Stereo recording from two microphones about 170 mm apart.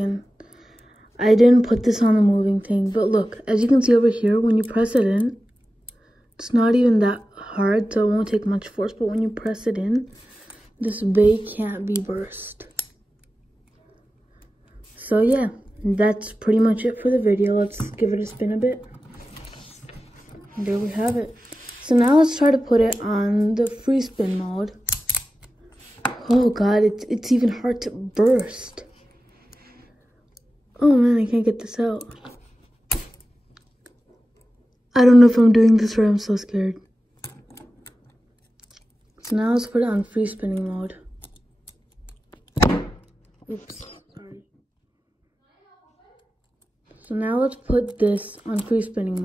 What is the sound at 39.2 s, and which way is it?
Speech, 5° right (ahead or behind).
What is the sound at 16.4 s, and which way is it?
Speech, 5° right (ahead or behind).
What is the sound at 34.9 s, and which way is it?
Speech, centre (ahead or behind).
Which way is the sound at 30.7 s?
5° right (ahead or behind).